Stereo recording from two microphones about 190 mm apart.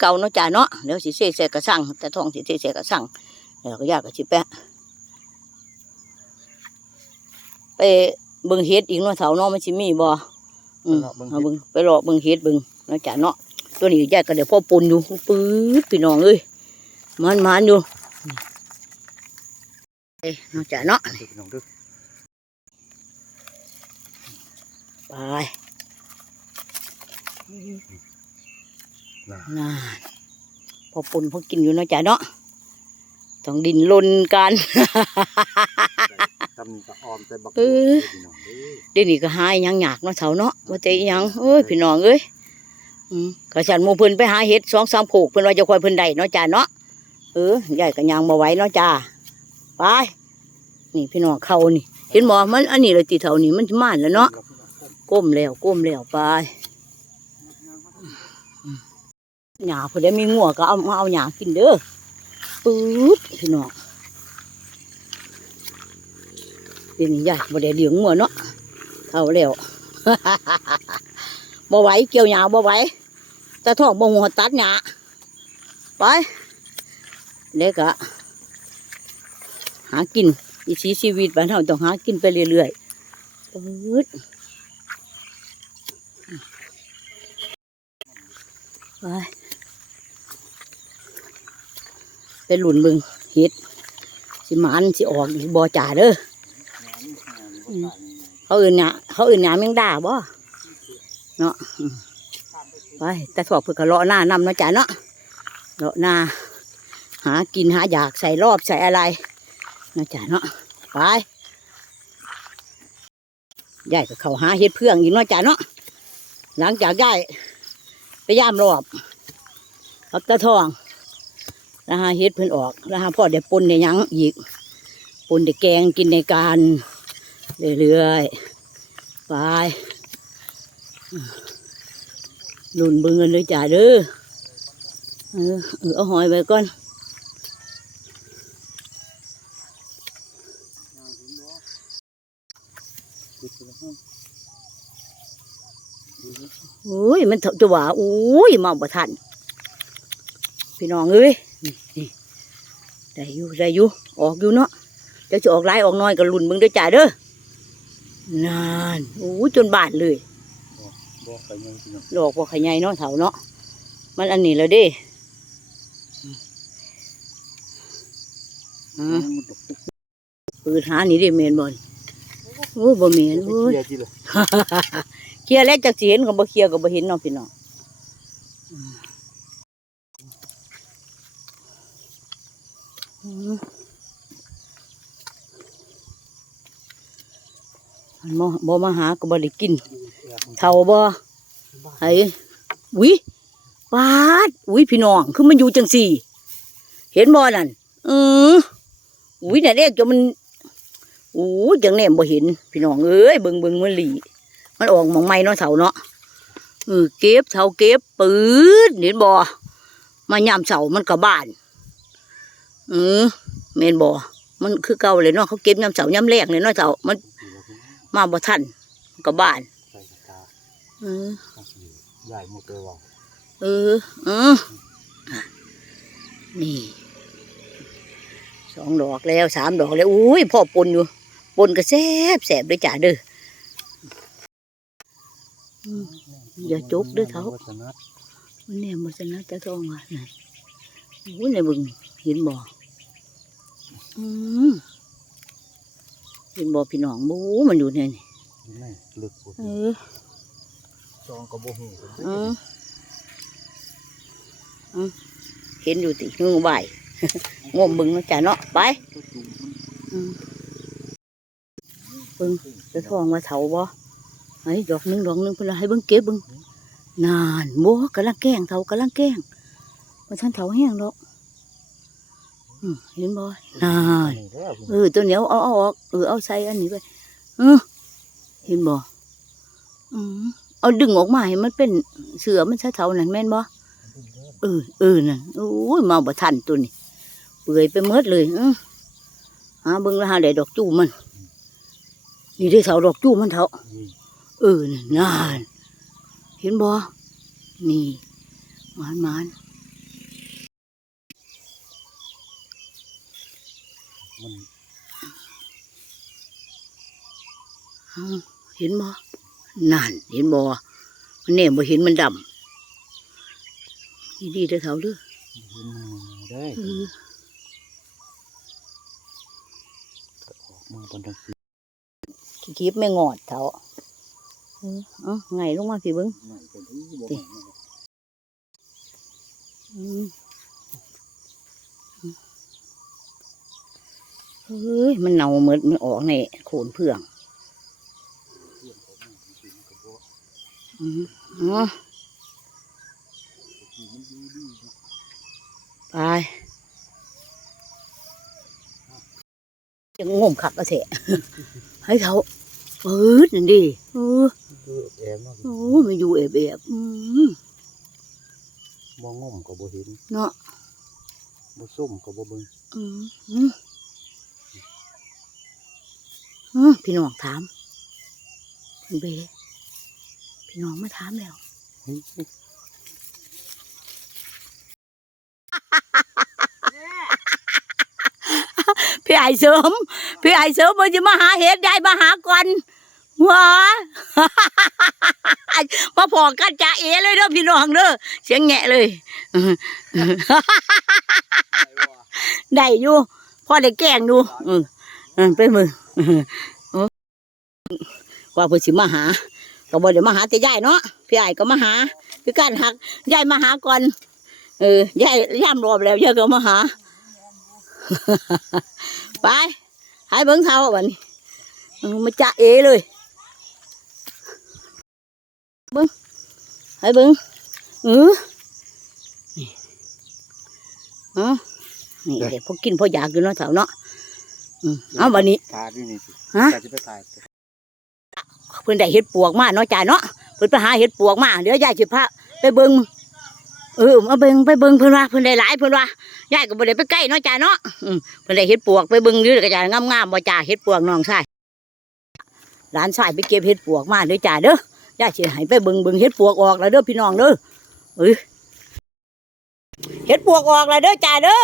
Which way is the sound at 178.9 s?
10° right (ahead or behind).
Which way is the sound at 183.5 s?
15° right (ahead or behind).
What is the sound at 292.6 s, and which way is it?
Speech, centre (ahead or behind).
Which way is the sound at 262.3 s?
20° right (ahead or behind).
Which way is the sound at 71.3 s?
25° right (ahead or behind).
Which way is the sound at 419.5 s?
10° right (ahead or behind).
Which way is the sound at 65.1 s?
45° right (ahead or behind).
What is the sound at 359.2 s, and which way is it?
Cricket, 40° right (ahead or behind).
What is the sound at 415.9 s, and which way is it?
Speech, 20° right (ahead or behind).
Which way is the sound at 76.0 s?
20° right (ahead or behind).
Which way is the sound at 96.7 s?
Centre (ahead or behind).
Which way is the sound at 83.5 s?
35° right (ahead or behind).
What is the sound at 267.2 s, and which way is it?
A woman's voice, 10° right (ahead or behind).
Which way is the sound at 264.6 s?
20° right (ahead or behind).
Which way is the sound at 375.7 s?
15° right (ahead or behind).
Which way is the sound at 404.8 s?
25° right (ahead or behind).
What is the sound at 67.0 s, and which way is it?
Speech, 20° right (ahead or behind).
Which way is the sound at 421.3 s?
10° right (ahead or behind).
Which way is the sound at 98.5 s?
20° right (ahead or behind).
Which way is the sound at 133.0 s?
25° right (ahead or behind).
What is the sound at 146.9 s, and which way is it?
Speech, 10° right (ahead or behind).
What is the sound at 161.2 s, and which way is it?
Speech, 40° left (ahead or behind).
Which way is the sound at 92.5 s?
25° right (ahead or behind).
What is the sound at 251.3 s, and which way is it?
Speech, 10° right (ahead or behind).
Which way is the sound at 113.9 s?
30° right (ahead or behind).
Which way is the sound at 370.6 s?
10° right (ahead or behind).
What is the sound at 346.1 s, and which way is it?
Speech, 5° right (ahead or behind).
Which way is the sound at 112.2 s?
Centre (ahead or behind).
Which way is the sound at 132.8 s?
35° right (ahead or behind).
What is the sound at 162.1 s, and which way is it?
Speech, 10° right (ahead or behind).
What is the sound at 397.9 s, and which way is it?
Speech, 35° right (ahead or behind).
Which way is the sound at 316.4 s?
25° right (ahead or behind).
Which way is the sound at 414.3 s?
15° right (ahead or behind).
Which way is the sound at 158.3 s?
5° right (ahead or behind).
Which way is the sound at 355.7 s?
15° right (ahead or behind).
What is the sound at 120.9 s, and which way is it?
Cricket, 50° right (ahead or behind).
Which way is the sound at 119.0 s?
30° right (ahead or behind).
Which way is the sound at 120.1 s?
30° right (ahead or behind).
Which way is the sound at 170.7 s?
10° right (ahead or behind).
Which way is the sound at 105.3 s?
5° left (ahead or behind).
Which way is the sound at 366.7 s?
15° right (ahead or behind).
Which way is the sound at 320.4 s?
35° right (ahead or behind).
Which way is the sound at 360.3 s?
20° right (ahead or behind).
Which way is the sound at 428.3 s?
5° right (ahead or behind).